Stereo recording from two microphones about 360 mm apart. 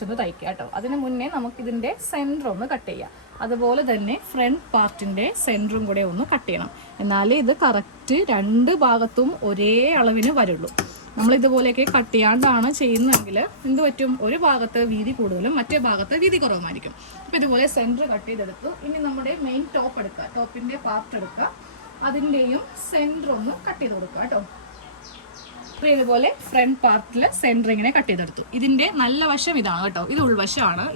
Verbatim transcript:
ഒന്ന് തയ്ക്കുക കേട്ടോ. അതിന് മുന്നേ നമുക്കിതിൻ്റെ സെൻറ്റർ ഒന്ന് കട്ട് ചെയ്യാം. അതുപോലെ തന്നെ ഫ്രണ്ട് പാർട്ടിൻ്റെ സെൻറ്ററും കൂടെ ഒന്ന് കട്ട് ചെയ്യണം. എന്നാലേ ഇത് കറക്റ്റ് രണ്ട് ഭാഗത്തും ഒരേ അളവിന് വരുള്ളൂ. നമ്മളിതുപോലെയൊക്കെ കട്ട് ചെയ്യാണ്ടാണ് ചെയ്യുന്നതെങ്കിൽ എന്ത് പറ്റും, ഒരു ഭാഗത്ത് വീതി കൂടുതലും മറ്റേ ഭാഗത്ത് വീതി കുറവുമായിരിക്കും. അപ്പോൾ ഇതുപോലെ സെൻറ്റർ കട്ട് ചെയ്തെടുത്തു. ഇനി നമ്മുടെ മെയിൻ ടോപ്പ് എടുക്കുക, ടോപ്പിൻ്റെ പാർട്ട് എടുക്കുക, അതിൻ്റെയും സെൻറ്റർ ഒന്ന് കട്ട് ചെയ്ത് കൊടുക്കുക കേട്ടോ. ഇതുപോലെ ഫ്രണ്ട് പാർട്ടിൽ സെൻറ്റർ ഇങ്ങനെ കട്ട് ചെയ്തെടുത്തു. ഇതിൻ്റെ നല്ല വശം ഇതാണ് കേട്ടോ, ഇത് ഉൾവശമാണ്.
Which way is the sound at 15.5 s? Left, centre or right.
Right.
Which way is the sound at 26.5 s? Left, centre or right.
Right.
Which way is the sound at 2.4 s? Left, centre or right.
Centre.